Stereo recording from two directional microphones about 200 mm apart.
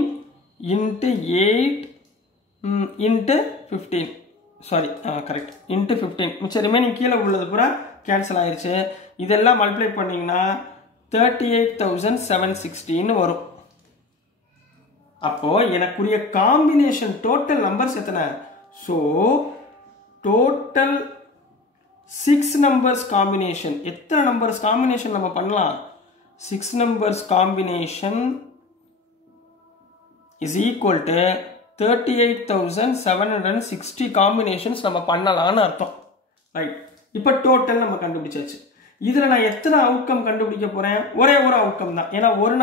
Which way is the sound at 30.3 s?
35° left (ahead or behind).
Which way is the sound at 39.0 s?
45° left (ahead or behind).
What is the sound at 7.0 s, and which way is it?
Speech, 35° left (ahead or behind).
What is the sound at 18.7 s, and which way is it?
Speech, 40° left (ahead or behind).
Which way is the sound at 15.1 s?
30° left (ahead or behind).